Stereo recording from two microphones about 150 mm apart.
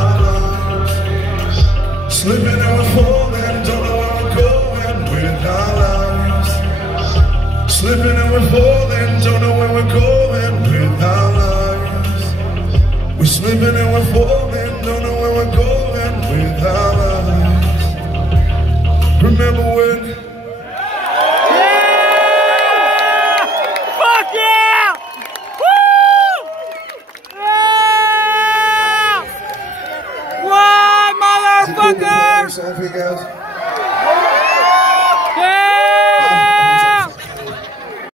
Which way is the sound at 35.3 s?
5° right (ahead or behind).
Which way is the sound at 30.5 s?
5° left (ahead or behind).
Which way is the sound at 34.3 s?
45° right (ahead or behind).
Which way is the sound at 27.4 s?
25° right (ahead or behind).